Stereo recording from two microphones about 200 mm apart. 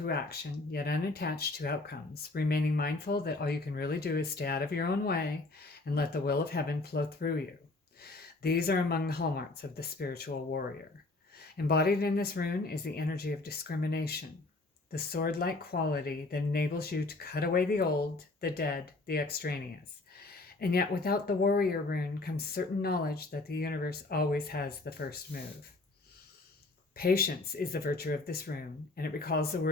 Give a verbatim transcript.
to action, yet unattached to outcomes, remaining mindful that all you can really do is stay out of your own way and let the will of heaven flow through you. These are among the hallmarks of the spiritual warrior. Embodied in this rune is the energy of discrimination, the sword-like quality that enables you to cut away the old, the dead, the extraneous. And yet without the warrior rune comes certain knowledge that the universe always has the first move. Patience is the virtue of this rune, and it recalls the word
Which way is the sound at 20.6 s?
50° left (ahead or behind).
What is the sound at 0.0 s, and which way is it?
Speech, 50° left (ahead or behind).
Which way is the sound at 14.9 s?
50° left (ahead or behind).